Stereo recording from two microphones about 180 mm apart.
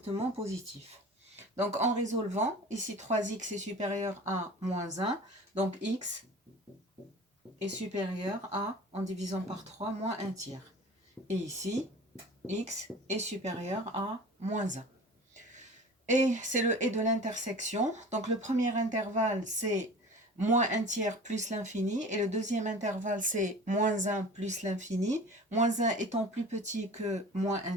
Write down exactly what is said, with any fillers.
positif. Donc en résolvant, ici trois x est supérieur à moins un, donc x est supérieur à, en divisant par trois, moins un tiers. Et ici, x est supérieur à moins un. Et c'est le et de l'intersection. Donc le premier intervalle, c'est moins un tiers plus l'infini. Et le deuxième intervalle, c'est moins un plus l'infini. Moins un étant plus petit que moins un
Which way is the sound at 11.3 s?
40° right (ahead or behind).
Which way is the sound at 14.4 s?
40° right (ahead or behind).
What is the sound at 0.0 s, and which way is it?
Speech, 35° right (ahead or behind).